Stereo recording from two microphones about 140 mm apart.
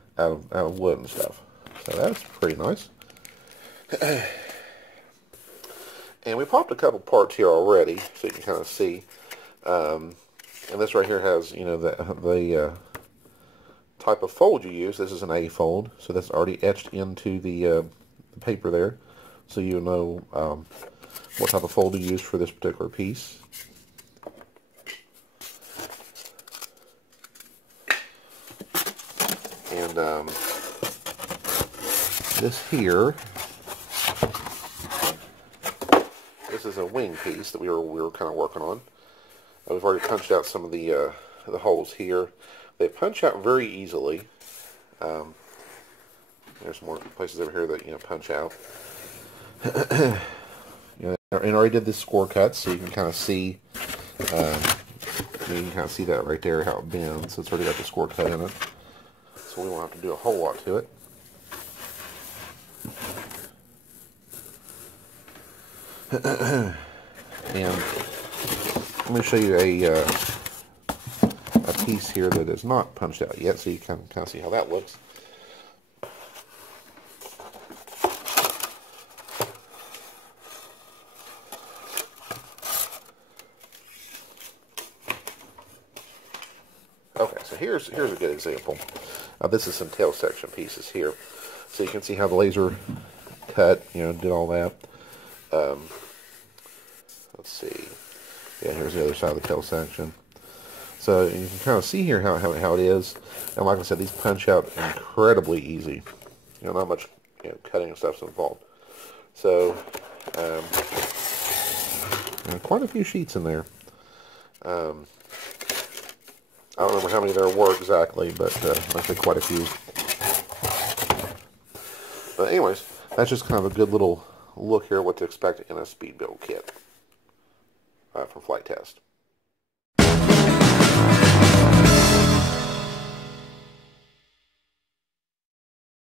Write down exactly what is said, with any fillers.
out of, out of wood and stuff. So that's pretty nice. And we popped a couple parts here already, so you can kind of see. Um, and this right here has, you know, the, the uh, type of fold you use. This is an A fold, so that's already etched into the, uh, the paper there, so you know um, what type of fold to use for this particular piece. And um, this here, this is a wing piece that we were we were kind of working on. Uh, we've already punched out some of the uh, the holes here. They punch out very easily. Um, there's more places over here that you know punch out. You know, and I already did this score cut, so you can kind of see. Uh, you can kind of see that right there how it bends. So it's already got the score cut in it. So we won't have to do a whole lot to it. And let me show you a uh, a piece here that is not punched out yet, so you can kind of see how that looks. Okay, so here's here's a good example. Uh, this is some tail section pieces here, so you can see how the laser cut, you know, did all that. Um, let's see. Yeah, here's the other side of the tail section. So you can kind of see here how, how, how it is. And like I said, these punch out incredibly easy. You know, not much you know, cutting and stuff's involved. So, um, you know, quite a few sheets in there. Um, I don't remember how many there were exactly, but uh, I think quite a few. But anyways, that's just kind of a good little look here at what to expect in a speed build kit uh, from Flite Test.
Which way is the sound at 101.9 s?
50° right (ahead or behind).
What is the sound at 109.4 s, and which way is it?
Speech, 45° right (ahead or behind).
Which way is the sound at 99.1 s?
35° right (ahead or behind).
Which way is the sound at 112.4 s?
45° right (ahead or behind).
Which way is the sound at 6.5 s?
40° right (ahead or behind).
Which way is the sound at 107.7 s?
35° right (ahead or behind).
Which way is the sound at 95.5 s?
40° right (ahead or behind).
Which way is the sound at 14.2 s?
35° right (ahead or behind).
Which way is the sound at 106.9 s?
50° right (ahead or behind).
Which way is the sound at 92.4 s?
50° right (ahead or behind).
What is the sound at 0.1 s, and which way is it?
Speech, 35° right (ahead or behind).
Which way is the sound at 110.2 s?
20° right (ahead or behind).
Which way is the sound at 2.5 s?
35° right (ahead or behind).